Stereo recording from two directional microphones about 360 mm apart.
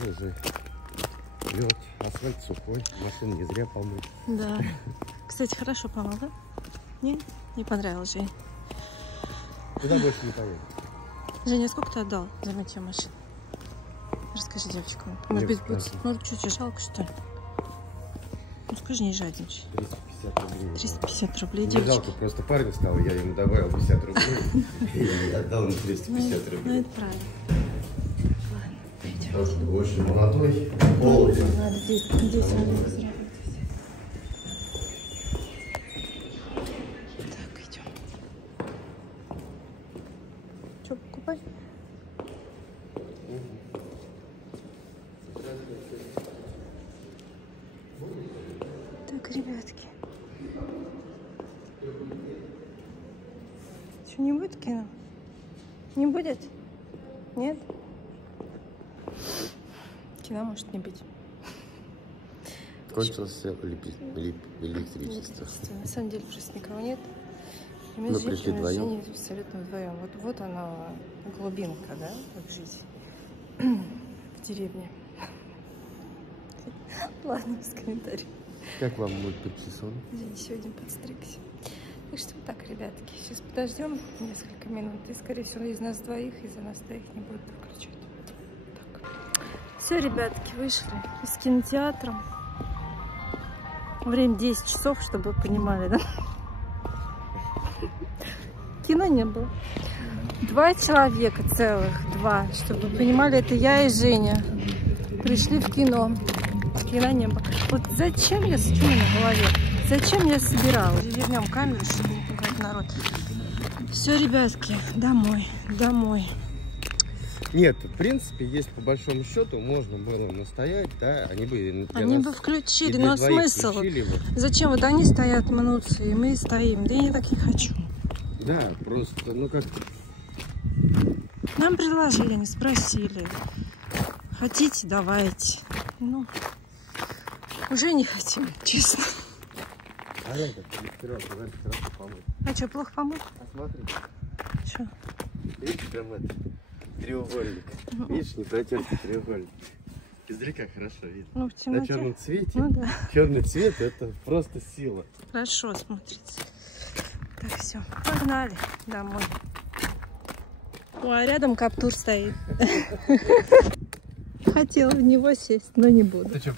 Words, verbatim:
Уже лед, асфальт сухой, машину не зря помыть. Да. Кстати, хорошо помыл, да? Не? Не понравилось, Жень. Куда больше не поедем? Женя, сколько ты отдал за мытье машин? Расскажи девочкам. Может быть, будет... Ну, чуть-чуть жалко, что ли? Ну, скажи, не жадничай. триста пятьдесят рублей. триста пятьдесят рублей, девочки. Мне жалко, просто парень стал, я ему добавил пятьдесят рублей. И отдал ему триста пятьдесят рублей. Ну, это правильно. Ладно, пойдем. Очень молодой, полный. Надо здесь, здесь надо заработать. Так, идем. Что, покупать? Так, ребятки. Что, не будет кино? Не будет? Нет? Кино может не быть. Кончилось электричество. На самом деле просто никого нет. И мы, мы пришли вдвоем. Абсолютно вдвоем. Вот, вот она, глубинка, да, как жить в деревне. Ладно, без комментариев. Как вам будет сон? День сегодня подстригся. Так что вот так, ребятки. Сейчас подождем несколько минут. И, скорее всего, из нас двоих, из-за нас двоих не будет включать. Так. Все, ребятки, вышли из кинотеатра. Время десять часов, чтобы вы понимали, да? Кино не было. Два человека целых, два. Чтобы вы понимали, это я и Женя. Пришли в кино. Кино не было. Вот зачем я сижу на голове? Зачем я собирала? Вернем камеру, чтобы не пугать народ. Все, ребятки, домой, домой. Нет, в принципе, есть по большому счету, можно было настоять, да, они бы... Они бы включили, но смысл? Включили бы. Зачем? Вот они стоят, мнутся, и мы стоим. Да я так не хочу. Да, просто, ну как... Нам предложили, они спросили. Хотите, давайте. Ну, уже не хотим, честно. А, я а что, плохо помыл? Посмотри. Что? Видишь, прям это, треугольник. Ну. Видишь, не протертый треугольник. Издали как хорошо видно. Ну, в темноте. На черном цвете. Ну, да. Черный цвет — это просто сила. Хорошо смотрится. Так, все, погнали домой. О, а рядом Каптур стоит. Хотела в него сесть, но не буду. Ты что,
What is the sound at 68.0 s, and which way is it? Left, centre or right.
Speech, centre.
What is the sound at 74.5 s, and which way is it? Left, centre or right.
A woman's voice, centre.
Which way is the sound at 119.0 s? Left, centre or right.
Left.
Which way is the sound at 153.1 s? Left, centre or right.
Right.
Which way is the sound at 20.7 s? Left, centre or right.
Centre.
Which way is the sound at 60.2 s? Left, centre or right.
Centre.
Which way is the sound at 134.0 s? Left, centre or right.
Left.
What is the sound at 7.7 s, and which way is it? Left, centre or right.
A woman's voice, centre.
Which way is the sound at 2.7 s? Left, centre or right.
Centre.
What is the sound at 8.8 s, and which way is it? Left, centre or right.
Sheep, centre.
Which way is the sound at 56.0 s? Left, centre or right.
Centre.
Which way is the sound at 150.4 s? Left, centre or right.
Right.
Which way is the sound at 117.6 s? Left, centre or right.
Left.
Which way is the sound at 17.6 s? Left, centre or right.
Centre.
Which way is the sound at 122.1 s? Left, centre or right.
Centre.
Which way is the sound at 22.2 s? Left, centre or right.
Left.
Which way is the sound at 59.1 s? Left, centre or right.
Centre.